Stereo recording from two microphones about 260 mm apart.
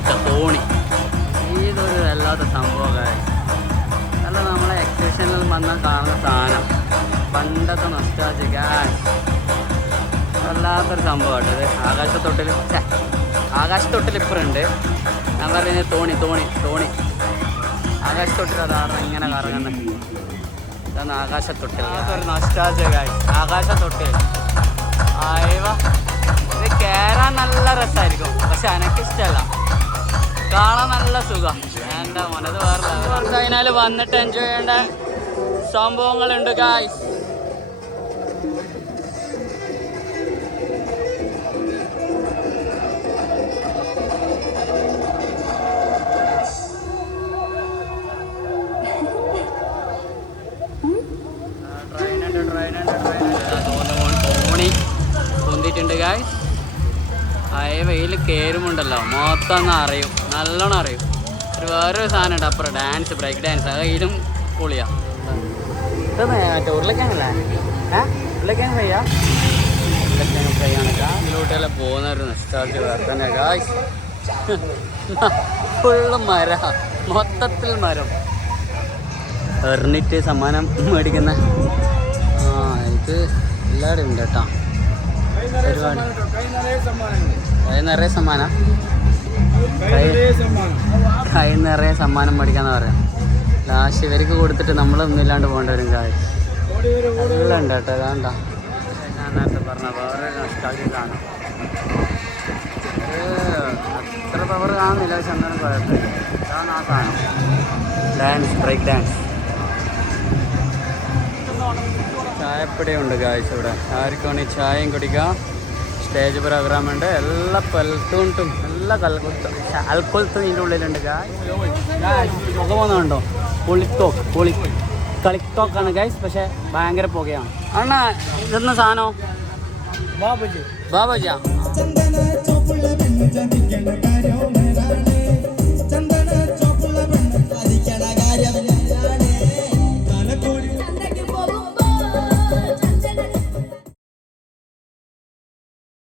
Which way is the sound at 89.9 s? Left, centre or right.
Centre.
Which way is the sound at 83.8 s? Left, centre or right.
Centre.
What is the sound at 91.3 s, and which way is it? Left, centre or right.
Speech, centre.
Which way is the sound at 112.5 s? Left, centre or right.
Centre.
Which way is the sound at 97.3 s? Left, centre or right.
Centre.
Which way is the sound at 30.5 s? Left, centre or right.
Centre.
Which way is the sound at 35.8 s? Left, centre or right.
Right.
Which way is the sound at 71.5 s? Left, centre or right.
Centre.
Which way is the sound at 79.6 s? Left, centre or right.
Centre.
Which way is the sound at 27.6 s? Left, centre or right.
Centre.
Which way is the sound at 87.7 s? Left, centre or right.
Centre.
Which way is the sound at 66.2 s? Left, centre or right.
Centre.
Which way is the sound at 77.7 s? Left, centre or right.
Centre.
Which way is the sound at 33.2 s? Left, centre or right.
Centre.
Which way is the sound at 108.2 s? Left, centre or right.
Centre.